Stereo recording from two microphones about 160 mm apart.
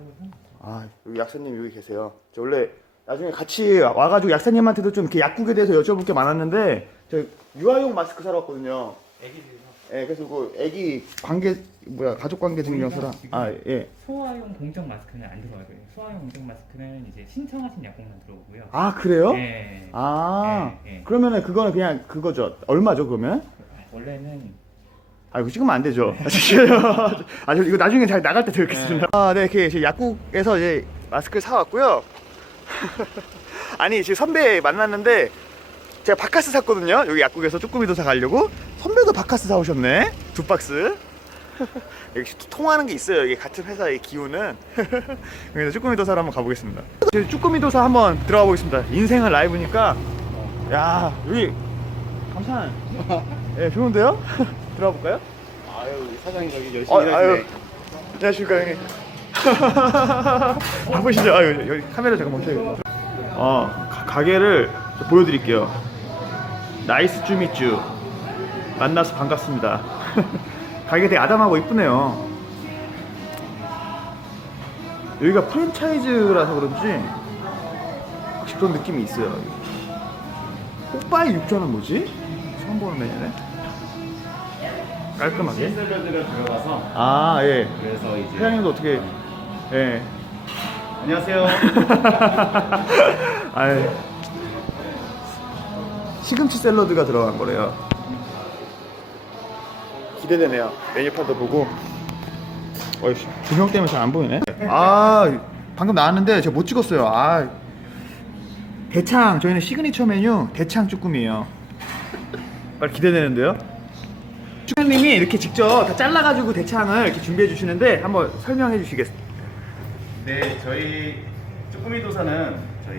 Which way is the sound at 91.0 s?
5° left (ahead or behind).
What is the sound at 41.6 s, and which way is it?
Speech, 5° left (ahead or behind).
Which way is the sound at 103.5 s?
30° right (ahead or behind).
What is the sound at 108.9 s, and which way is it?
Speech, 15° right (ahead or behind).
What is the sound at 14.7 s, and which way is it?
Speech, 65° right (ahead or behind).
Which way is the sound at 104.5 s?
Centre (ahead or behind).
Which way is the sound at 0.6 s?
15° left (ahead or behind).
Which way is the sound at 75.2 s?
5° left (ahead or behind).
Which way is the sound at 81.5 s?
20° left (ahead or behind).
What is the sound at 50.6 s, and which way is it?
A man's voice, 15° right (ahead or behind).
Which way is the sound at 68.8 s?
5° left (ahead or behind).